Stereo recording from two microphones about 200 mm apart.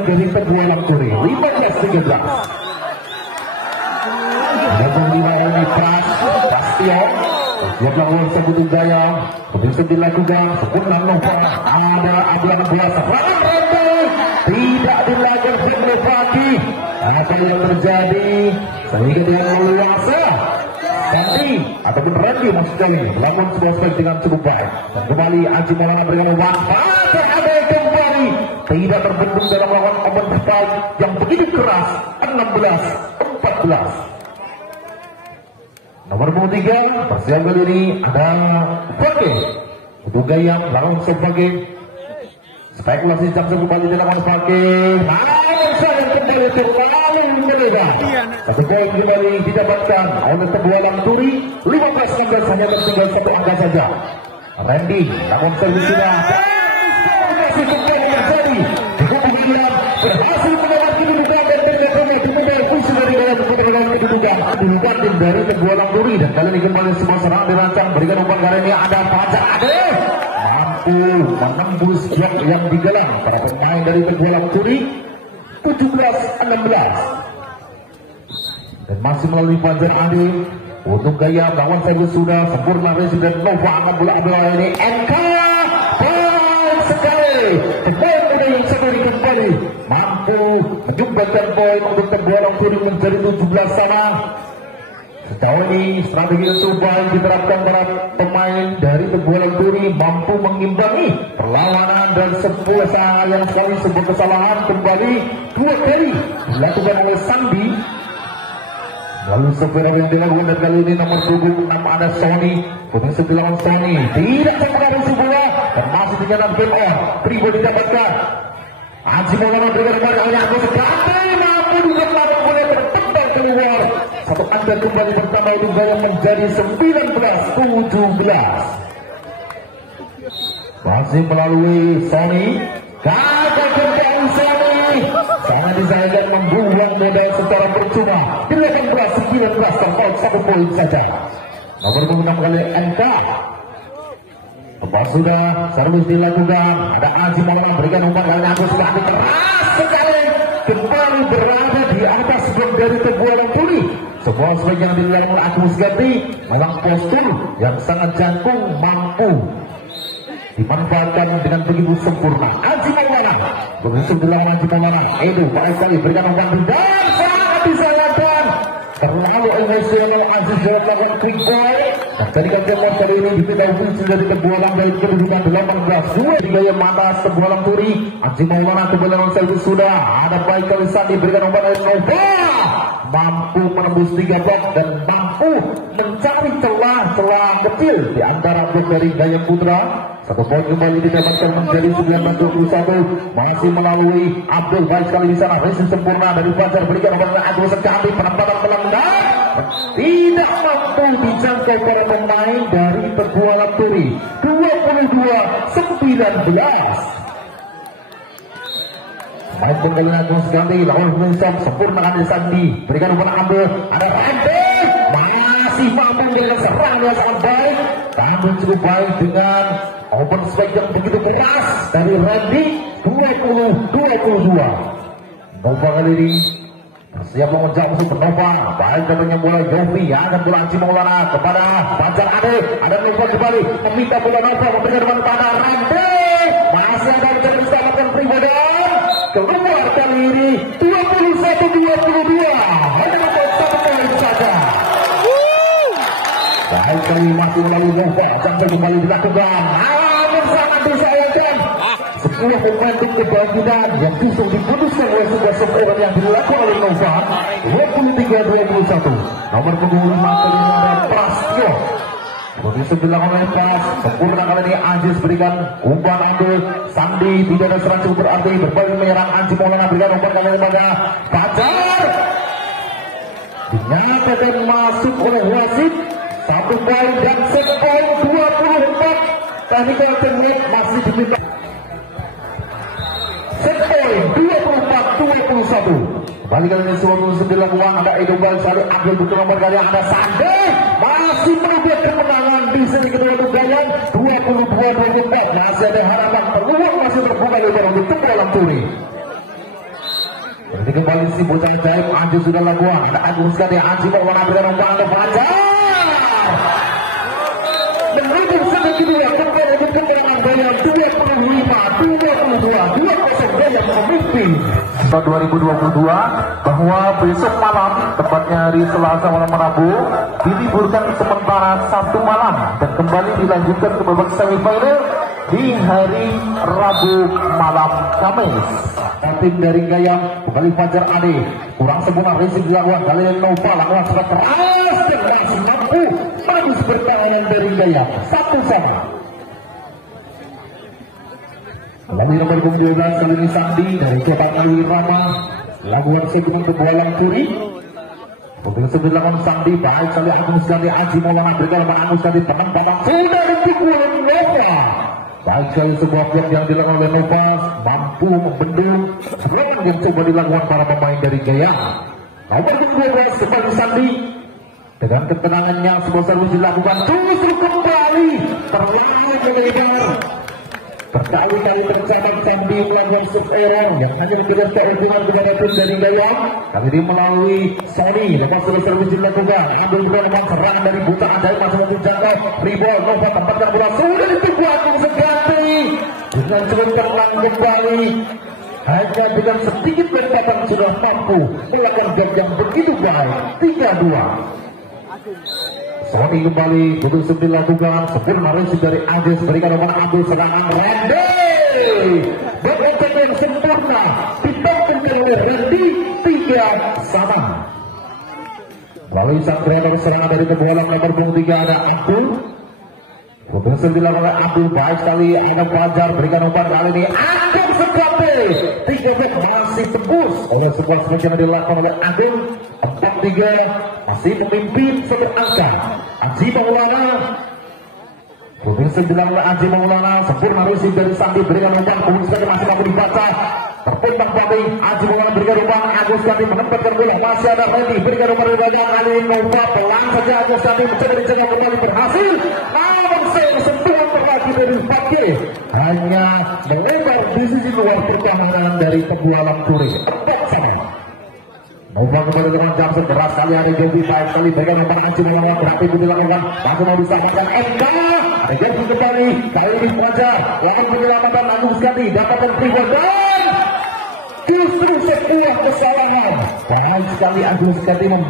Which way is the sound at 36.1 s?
50° right (ahead or behind).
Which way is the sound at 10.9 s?
55° right (ahead or behind).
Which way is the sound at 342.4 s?
50° right (ahead or behind).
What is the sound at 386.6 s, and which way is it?
A man's voice, 50° right (ahead or behind).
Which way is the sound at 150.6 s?
50° right (ahead or behind).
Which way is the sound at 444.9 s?
50° right (ahead or behind).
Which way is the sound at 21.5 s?
50° right (ahead or behind).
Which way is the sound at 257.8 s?
50° right (ahead or behind).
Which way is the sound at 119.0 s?
50° right (ahead or behind).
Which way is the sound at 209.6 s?
50° right (ahead or behind).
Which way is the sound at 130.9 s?
45° right (ahead or behind).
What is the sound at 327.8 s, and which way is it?
A man's voice, 20° right (ahead or behind).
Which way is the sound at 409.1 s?
50° right (ahead or behind).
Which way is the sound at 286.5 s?
50° right (ahead or behind).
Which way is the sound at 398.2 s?
50° right (ahead or behind).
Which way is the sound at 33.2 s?
50° right (ahead or behind).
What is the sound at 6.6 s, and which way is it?
Music, 45° right (ahead or behind).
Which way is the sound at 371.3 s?
50° right (ahead or behind).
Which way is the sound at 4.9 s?
45° right (ahead or behind).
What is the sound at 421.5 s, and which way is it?
A man's voice, 50° right (ahead or behind).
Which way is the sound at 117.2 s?
45° right (ahead or behind).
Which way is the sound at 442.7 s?
50° right (ahead or behind).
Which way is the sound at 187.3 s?
50° right (ahead or behind).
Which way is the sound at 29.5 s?
50° right (ahead or behind).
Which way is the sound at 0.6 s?
50° right (ahead or behind).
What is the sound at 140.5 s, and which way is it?
A man's voice, 50° right (ahead or behind).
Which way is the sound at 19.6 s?
50° right (ahead or behind).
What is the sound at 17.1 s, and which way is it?
Speech, 50° right (ahead or behind).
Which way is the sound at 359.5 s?
50° right (ahead or behind).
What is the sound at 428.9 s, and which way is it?
A man's voice, 50° right (ahead or behind).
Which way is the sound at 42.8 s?
50° right (ahead or behind).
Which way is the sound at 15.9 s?
50° right (ahead or behind).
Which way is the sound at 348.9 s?
50° right (ahead or behind).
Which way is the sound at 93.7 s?
45° right (ahead or behind).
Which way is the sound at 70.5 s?
50° right (ahead or behind).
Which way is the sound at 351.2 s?
50° right (ahead or behind).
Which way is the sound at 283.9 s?
50° right (ahead or behind).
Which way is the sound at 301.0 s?
50° right (ahead or behind).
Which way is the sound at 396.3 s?
50° right (ahead or behind).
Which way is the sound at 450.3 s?
50° right (ahead or behind).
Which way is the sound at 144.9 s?
45° right (ahead or behind).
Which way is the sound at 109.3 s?
50° right (ahead or behind).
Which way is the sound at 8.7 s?
45° right (ahead or behind).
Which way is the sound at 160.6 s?
50° right (ahead or behind).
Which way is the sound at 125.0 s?
50° right (ahead or behind).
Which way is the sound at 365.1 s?
50° right (ahead or behind).